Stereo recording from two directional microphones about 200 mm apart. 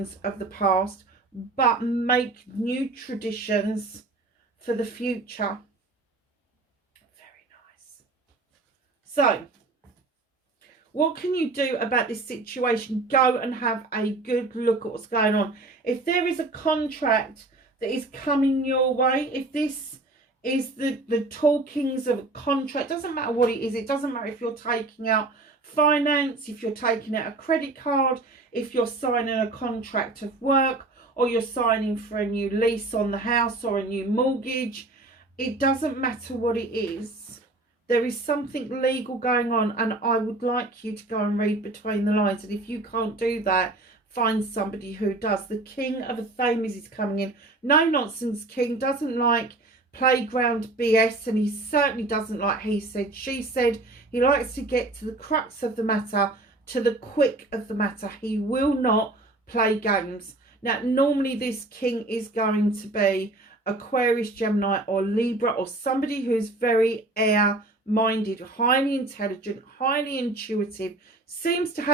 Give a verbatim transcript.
of the past, but make new traditions for the future. Very nice. So, what can you do about this situation? Go and have a good look at what's going on. If there is a contract that is coming your way, if this is the, the talkings of a contract, doesn't matter what it is, it doesn't matter if you're taking out finance, if you're taking out a credit card, if you're signing a contract of work, or you're signing for a new lease on the house or a new mortgage, it doesn't matter what it is. There is something legal going on, and I would like you to go and read between the lines. And if you can't do that, find somebody who does. The King of Athames is coming in. No nonsense king, doesn't like playground B S, and he certainly doesn't like he said, she said. He likes to get to the crux of the matter, to the quick of the matter. He will not play games. Now, normally this king is going to be Aquarius, Gemini or Libra, or somebody who's very air minded, highly intelligent, highly intuitive, seems to have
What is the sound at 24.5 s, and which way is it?
Speech, 45° left (ahead or behind).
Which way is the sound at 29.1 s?
45° left (ahead or behind).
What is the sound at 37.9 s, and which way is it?
Speech, 50° left (ahead or behind).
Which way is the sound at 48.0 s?
45° left (ahead or behind).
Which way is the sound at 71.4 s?
45° left (ahead or behind).